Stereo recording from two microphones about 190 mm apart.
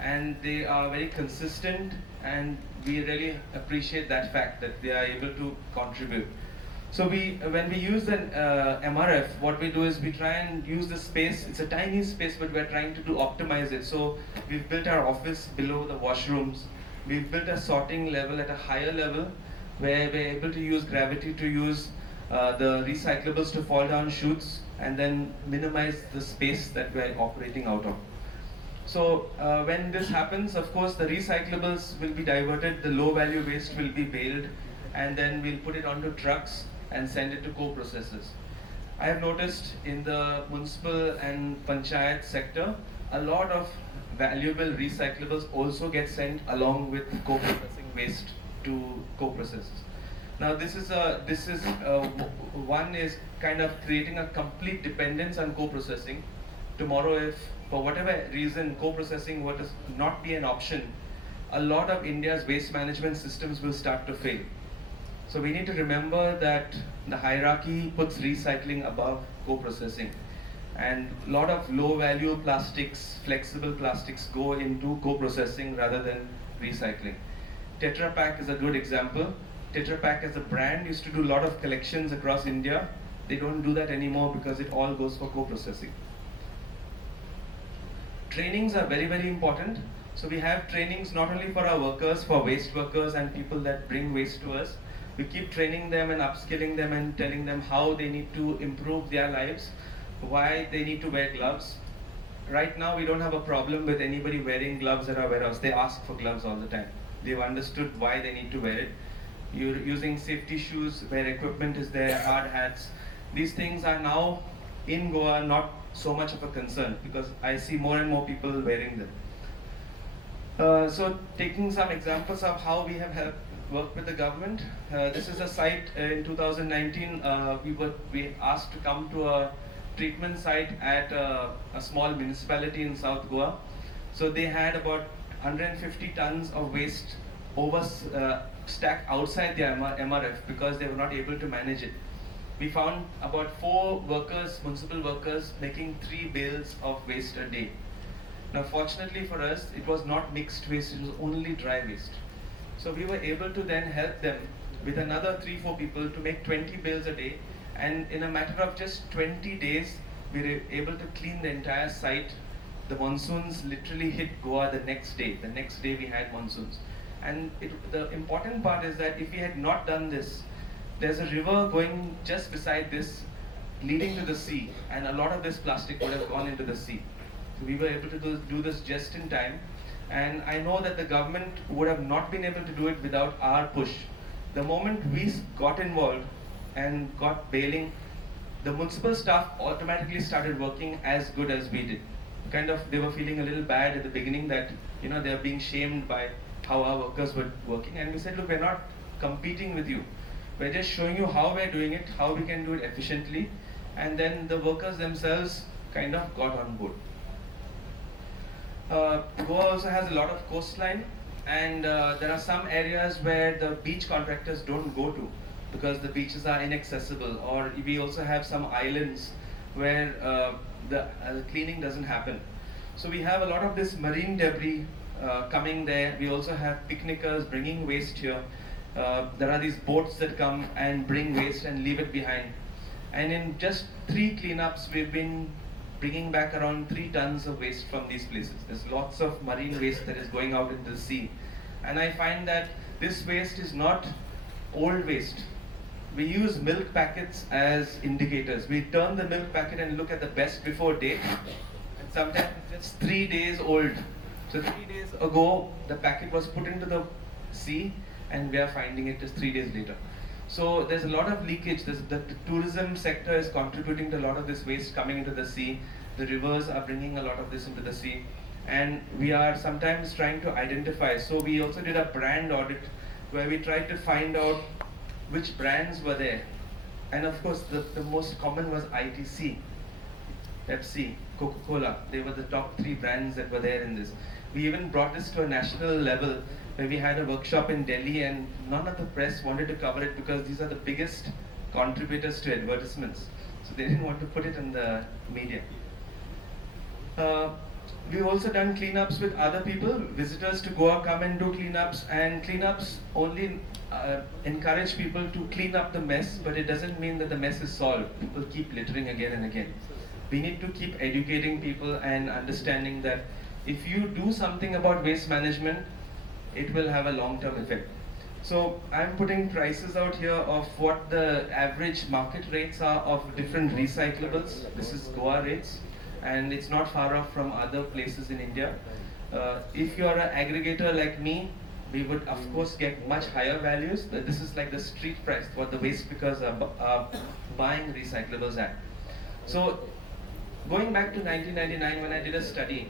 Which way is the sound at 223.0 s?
55° right (ahead or behind).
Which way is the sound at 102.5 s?
55° right (ahead or behind).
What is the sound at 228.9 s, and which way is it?
Speech, 55° right (ahead or behind).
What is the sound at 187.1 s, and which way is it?
Speech, 55° right (ahead or behind).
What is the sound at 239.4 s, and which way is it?
Speech, 55° right (ahead or behind).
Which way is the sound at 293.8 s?
55° right (ahead or behind).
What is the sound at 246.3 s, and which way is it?
Speech, 55° right (ahead or behind).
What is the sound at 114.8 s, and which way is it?
A man's voice, 55° right (ahead or behind).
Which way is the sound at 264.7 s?
55° right (ahead or behind).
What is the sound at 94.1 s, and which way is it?
A man's voice, 55° right (ahead or behind).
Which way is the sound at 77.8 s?
55° right (ahead or behind).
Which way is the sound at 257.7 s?
55° right (ahead or behind).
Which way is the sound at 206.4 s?
55° right (ahead or behind).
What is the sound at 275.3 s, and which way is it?
Speech, 55° right (ahead or behind).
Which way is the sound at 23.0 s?
55° right (ahead or behind).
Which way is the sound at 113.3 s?
55° right (ahead or behind).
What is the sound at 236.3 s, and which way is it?
Speech, 55° right (ahead or behind).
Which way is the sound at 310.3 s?
55° right (ahead or behind).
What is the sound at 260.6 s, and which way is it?
Speech, 55° right (ahead or behind).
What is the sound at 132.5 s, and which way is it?
Speech, 55° right (ahead or behind).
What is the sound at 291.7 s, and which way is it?
Speech, 55° right (ahead or behind).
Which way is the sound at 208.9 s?
55° right (ahead or behind).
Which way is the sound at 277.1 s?
60° right (ahead or behind).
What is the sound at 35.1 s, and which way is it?
Speech, 55° right (ahead or behind).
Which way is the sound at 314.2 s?
55° right (ahead or behind).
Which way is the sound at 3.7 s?
55° right (ahead or behind).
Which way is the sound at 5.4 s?
55° right (ahead or behind).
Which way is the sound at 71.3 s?
55° right (ahead or behind).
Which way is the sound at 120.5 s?
55° right (ahead or behind).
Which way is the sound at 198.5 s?
60° right (ahead or behind).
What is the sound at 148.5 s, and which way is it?
Speech, 55° right (ahead or behind).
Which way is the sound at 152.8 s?
55° right (ahead or behind).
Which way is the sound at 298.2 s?
55° right (ahead or behind).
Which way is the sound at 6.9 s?
55° right (ahead or behind).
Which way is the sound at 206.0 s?
60° right (ahead or behind).